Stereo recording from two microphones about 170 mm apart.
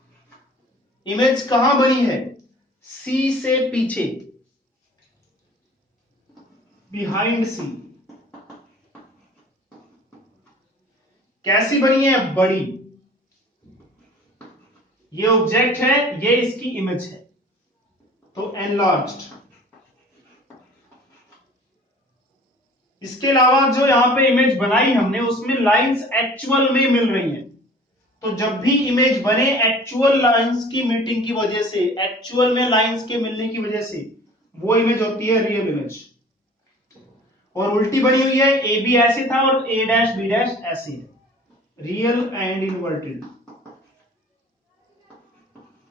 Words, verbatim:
Image कहां बनी है? सी से पीछे, बिहाइंड सी। कैसी बनी है? बड़ी। ये ऑब्जेक्ट है, ये इसकी इमेज है, तो एनलार्ज्ड। इसके अलावा जो यहां पे इमेज बनाई हमने, उसमें लाइंस एक्चुअल में मिल रही हैं। तो जब भी इमेज बने एक्चुअल लाइंस की मीटिंग की वजह से, एक्चुअल में लाइंस के मिलने की वजह से, वो इमेज होती है रियल इमेज। और उल्टी बनी हुई है, ए बी ऐसे था और ए डैश बी डैश ऐसे है, रियल एंड इनवर्टेड।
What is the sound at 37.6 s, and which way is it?
A man's voice, 20° left (ahead or behind).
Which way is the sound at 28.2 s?
20° left (ahead or behind).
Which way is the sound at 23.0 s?
25° left (ahead or behind).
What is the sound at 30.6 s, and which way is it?
A man's voice, 25° left (ahead or behind).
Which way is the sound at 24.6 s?
5° left (ahead or behind).